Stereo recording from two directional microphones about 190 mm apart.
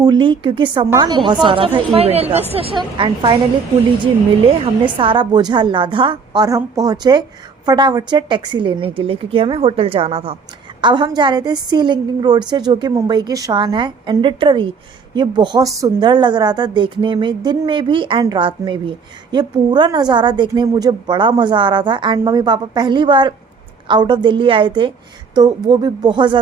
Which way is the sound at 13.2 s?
20° right (ahead or behind).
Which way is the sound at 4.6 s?
25° right (ahead or behind).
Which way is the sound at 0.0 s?
25° right (ahead or behind).